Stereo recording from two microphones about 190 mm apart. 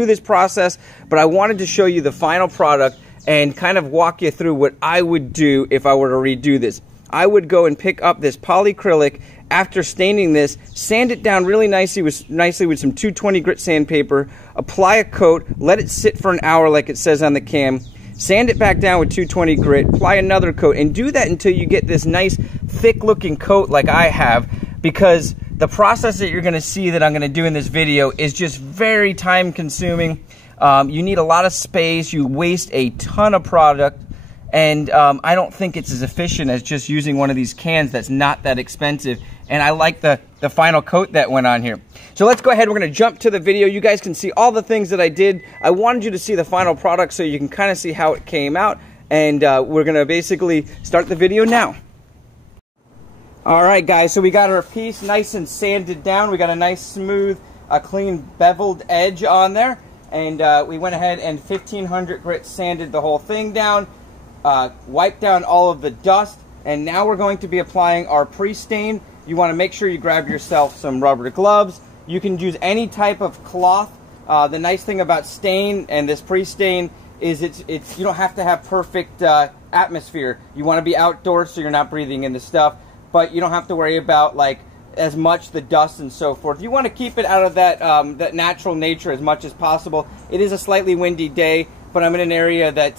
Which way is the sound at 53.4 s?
35° left (ahead or behind).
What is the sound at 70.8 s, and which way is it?
Speech, 5° left (ahead or behind).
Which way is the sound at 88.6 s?
40° left (ahead or behind).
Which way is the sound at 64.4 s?
30° left (ahead or behind).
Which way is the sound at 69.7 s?
30° left (ahead or behind).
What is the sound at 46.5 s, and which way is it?
Speech, centre (ahead or behind).